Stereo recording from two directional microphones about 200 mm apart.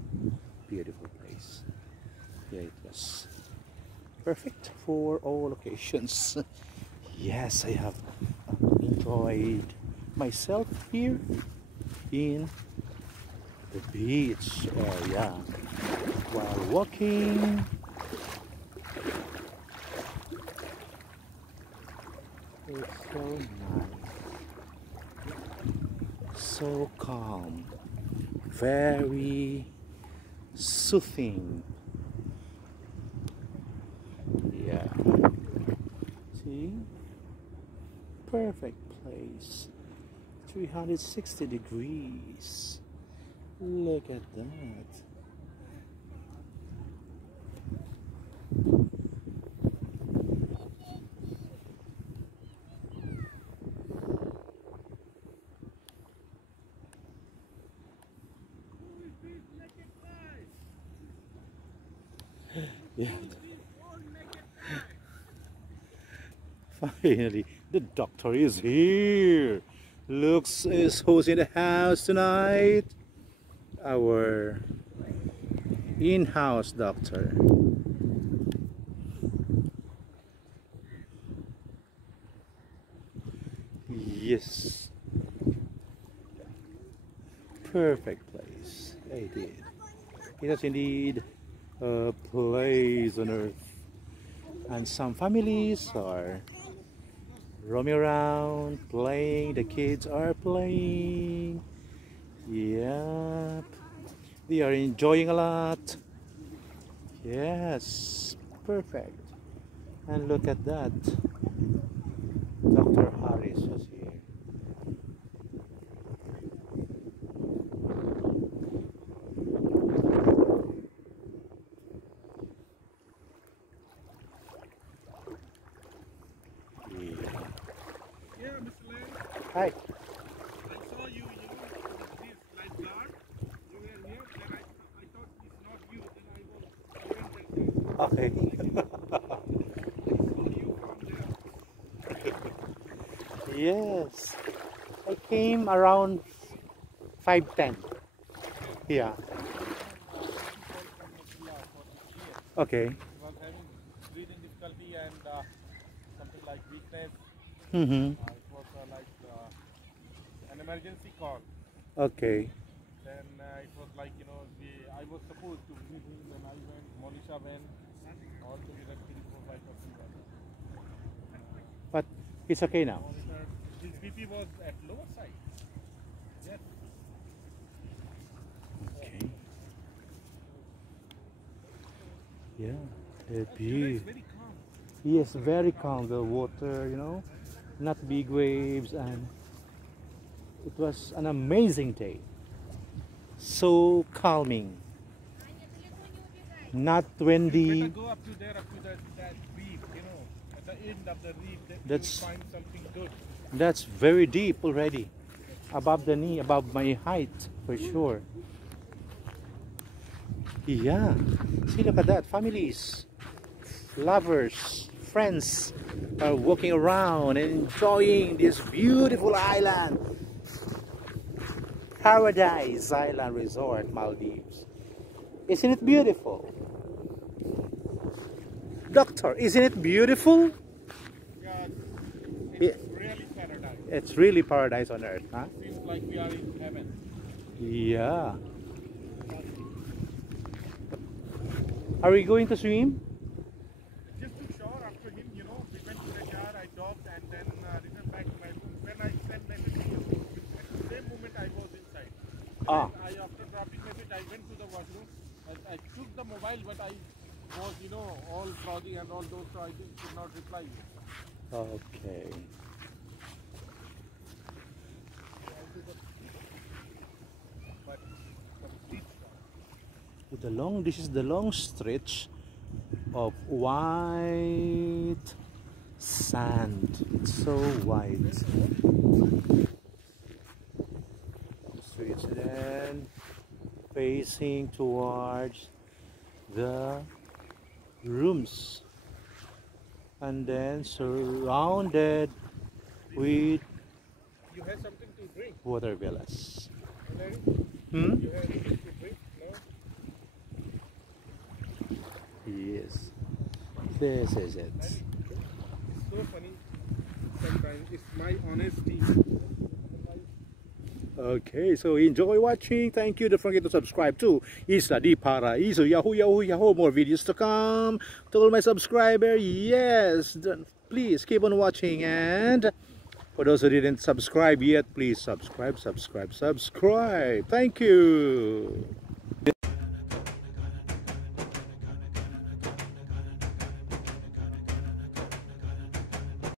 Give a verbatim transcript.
Beautiful place. Yeah, it was perfect for all occasions. Yes, I have enjoyed myself here in the beach area while walking. It's so nice, so calm, very soothing. Yeah, see, perfect place. Three hundred sixty degrees. Look at that. Yeah. Finally, the doctor is here. Looks is who's in the house tonight. Our in-house doctor. Yes. Perfect place. I did. It is indeed a place on earth. And some families are roaming around, playing. The kids are playing. Yep. They are enjoying a lot. Yes. Perfect. And look at that. Doctor Harris was here. Hi. I saw you, you know, this lifeguard. You were here, and I, I thought it's not you, then I was okay. I saw you from there. Yes. I came around five ten. Yeah. Okay. I was having breathing difficulty and uh, something like weakness. Mm-hmm. Uh, it was uh, like uh, an emergency call. Okay. Then uh, it was like, you know, the, I was supposed to visit him, then I went, Monisha went, all together three, four, five percent better. But it's okay now. His B P was at lower side. Yes. Okay. Yeah, happy. Yes, very calm, the water, you know, not big waves, and it was an amazing day. So calming. Not windy. You better go up to there, up to that, that reef, you know, at the end of the reef, that that's, you find something good. That's very deep already. Above the knee, above my height, for sure. Yeah. See, look at that. Families, lovers, friends are walking around and enjoying this beautiful island. Paradise Island Resort, Maldives. Isn't it beautiful? Doctor, isn't it beautiful? Yeah, it's it, really paradise. It's really paradise on earth, huh? It seems like we are in heaven. Yeah. Are we going to swim? Just to shore after him, you know. We went to the jar, I docked, and then uh, returned back to my room. When I sent message to you, at the same moment I was inside. Ah. I, after dropping message, I went to the washroom. I, I took the mobile, but I was, you know, all froggy and all those, so I did, did not reply you. Okay. The long, this is the long stretch of white sand. It's so white. Streets, and then facing towards the rooms, and then surrounded with you have something to drink. Water villas. Hmm? You have something to drink? No? Yes. This is it. It's so funny sometimes. It's my honesty. Okay, so enjoy watching. Thank you. Don't forget to subscribe to Isla di Paraiso. Yahoo, Yahoo, Yahoo. More videos to come. To all my subscribers, yes. Please keep on watching. And for those who didn't subscribe yet, please subscribe, subscribe, subscribe. Thank you.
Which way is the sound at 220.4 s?
15° left (ahead or behind).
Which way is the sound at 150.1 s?
25° left (ahead or behind).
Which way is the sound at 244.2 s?
45° right (ahead or behind).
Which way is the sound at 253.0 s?
45° right (ahead or behind).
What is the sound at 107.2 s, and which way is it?
Speech, 5° left (ahead or behind).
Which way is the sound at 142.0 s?
10° left (ahead or behind).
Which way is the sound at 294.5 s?
55° left (ahead or behind).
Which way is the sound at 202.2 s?
45° left (ahead or behind).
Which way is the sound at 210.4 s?
5° right (ahead or behind).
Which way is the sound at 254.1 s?
45° right (ahead or behind).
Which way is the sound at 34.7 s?
5° left (ahead or behind).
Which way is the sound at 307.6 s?
55° left (ahead or behind).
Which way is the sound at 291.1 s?
25° left (ahead or behind).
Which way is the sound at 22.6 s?
10° left (ahead or behind).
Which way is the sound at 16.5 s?
Centre (ahead or behind).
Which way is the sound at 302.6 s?
10° left (ahead or behind).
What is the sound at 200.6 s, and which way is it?
Speech, 50° left (ahead or behind).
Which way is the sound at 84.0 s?
Centre (ahead or behind).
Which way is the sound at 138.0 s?
15° left (ahead or behind).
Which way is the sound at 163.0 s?
Centre (ahead or behind).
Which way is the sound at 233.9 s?
10° left (ahead or behind).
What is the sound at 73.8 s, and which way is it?
Speech, centre (ahead or behind).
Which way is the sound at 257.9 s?
25° right (ahead or behind).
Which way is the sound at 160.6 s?
10° right (ahead or behind).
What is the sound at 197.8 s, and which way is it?
Boat, 55° left (ahead or behind).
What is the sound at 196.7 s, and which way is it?
Speech, 15° left (ahead or behind).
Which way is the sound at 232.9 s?
40° right (ahead or behind).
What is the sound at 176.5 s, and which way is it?
Vehicle, 45° left (ahead or behind).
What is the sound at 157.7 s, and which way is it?
Speech, centre (ahead or behind).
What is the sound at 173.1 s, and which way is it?
Vehicle, 45° left (ahead or behind).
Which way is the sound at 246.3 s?
45° right (ahead or behind).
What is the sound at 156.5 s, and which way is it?
Boat, 20° right (ahead or behind).